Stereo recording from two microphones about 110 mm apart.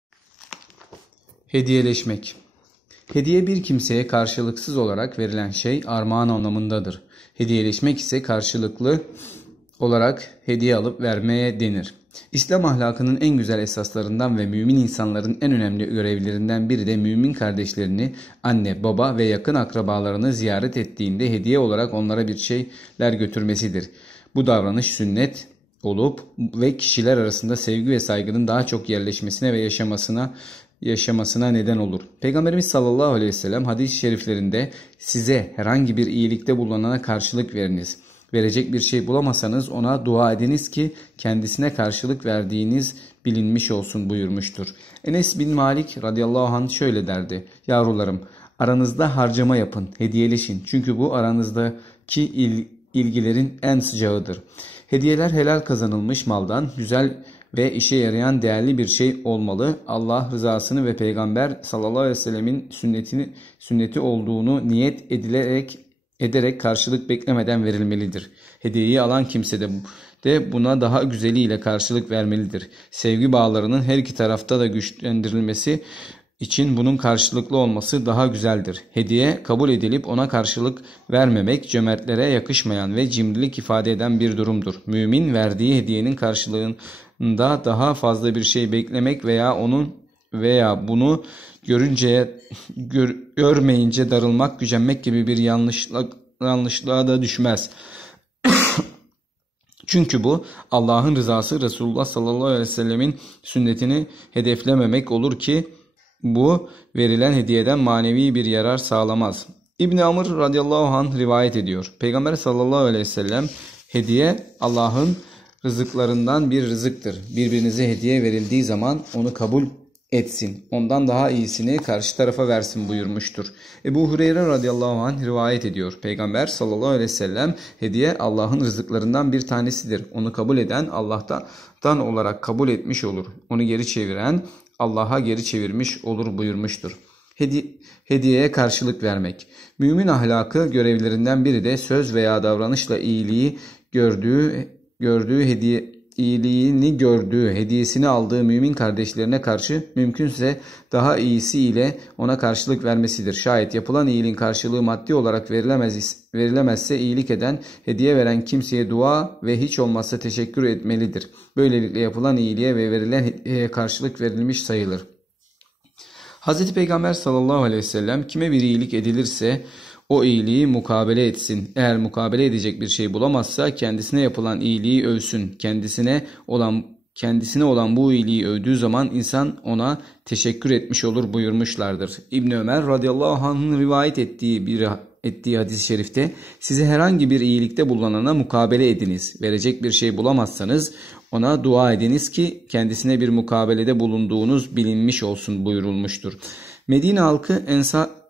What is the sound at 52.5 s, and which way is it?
A man's voice, 55° right (ahead or behind).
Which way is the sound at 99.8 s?
5° right (ahead or behind).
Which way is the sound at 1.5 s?
Centre (ahead or behind).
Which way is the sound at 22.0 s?
10° left (ahead or behind).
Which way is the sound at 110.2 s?
10° right (ahead or behind).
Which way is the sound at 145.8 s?
10° left (ahead or behind).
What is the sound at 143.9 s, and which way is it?
Speech, 15° left (ahead or behind).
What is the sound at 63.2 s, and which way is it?
Speech, 20° left (ahead or behind).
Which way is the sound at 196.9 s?
20° right (ahead or behind).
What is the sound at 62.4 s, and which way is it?
Speech, 30° left (ahead or behind).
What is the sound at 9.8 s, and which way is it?
A man's voice, 5° left (ahead or behind).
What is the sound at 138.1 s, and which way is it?
Speech, 5° left (ahead or behind).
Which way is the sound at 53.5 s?
15° left (ahead or behind).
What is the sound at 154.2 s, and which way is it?
Speech, 10° left (ahead or behind).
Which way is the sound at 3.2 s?
15° left (ahead or behind).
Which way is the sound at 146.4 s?
5° left (ahead or behind).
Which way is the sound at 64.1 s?
30° left (ahead or behind).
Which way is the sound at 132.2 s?
10° left (ahead or behind).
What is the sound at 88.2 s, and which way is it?
Speech, 10° right (ahead or behind).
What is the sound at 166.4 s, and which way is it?
Speech, centre (ahead or behind).